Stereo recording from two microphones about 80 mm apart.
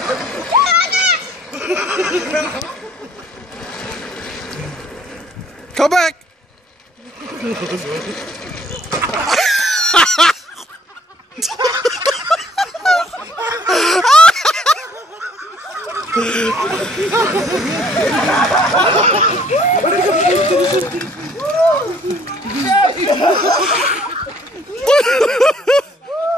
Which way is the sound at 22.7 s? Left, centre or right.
Left.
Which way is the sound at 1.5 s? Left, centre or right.
Centre.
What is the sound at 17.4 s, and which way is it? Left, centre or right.
Speech, centre.